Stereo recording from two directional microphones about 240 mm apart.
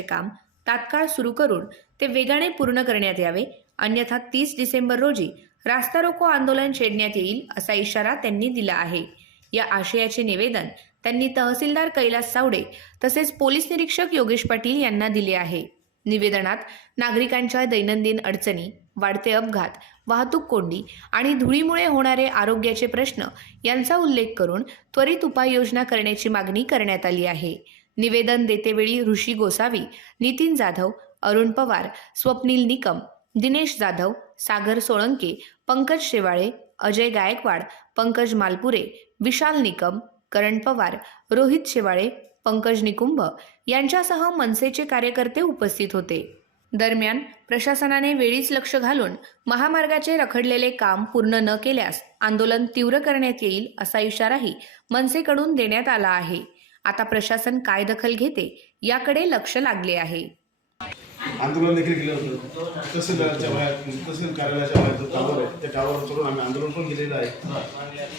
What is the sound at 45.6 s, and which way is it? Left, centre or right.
A woman's voice, right.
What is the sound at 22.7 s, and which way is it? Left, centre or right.
Speech, right.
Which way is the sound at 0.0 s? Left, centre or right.
Right.